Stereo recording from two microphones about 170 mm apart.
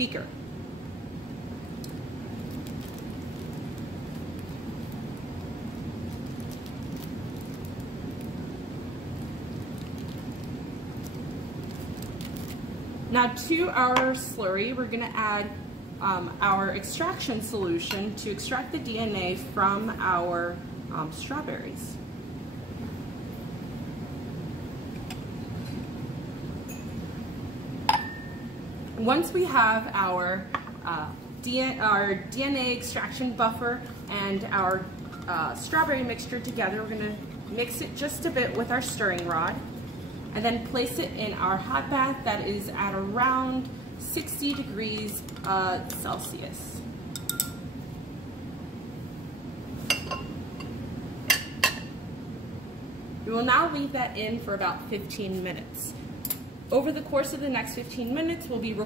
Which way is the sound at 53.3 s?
20° right (ahead or behind).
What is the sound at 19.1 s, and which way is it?
A woman's voice, 20° right (ahead or behind).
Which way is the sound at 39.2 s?
20° right (ahead or behind).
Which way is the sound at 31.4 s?
20° right (ahead or behind).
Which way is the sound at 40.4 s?
20° right (ahead or behind).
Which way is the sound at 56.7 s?
30° right (ahead or behind).